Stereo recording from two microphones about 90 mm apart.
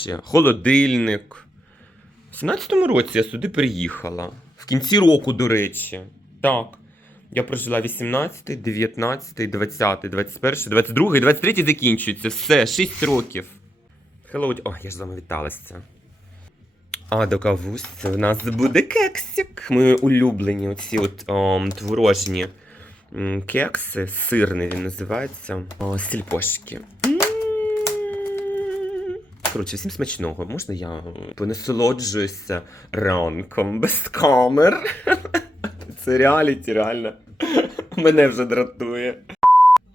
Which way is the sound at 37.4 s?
35° left (ahead or behind).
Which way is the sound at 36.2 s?
20° left (ahead or behind).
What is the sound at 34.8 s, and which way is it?
Speech, 15° left (ahead or behind).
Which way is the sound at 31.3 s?
40° left (ahead or behind).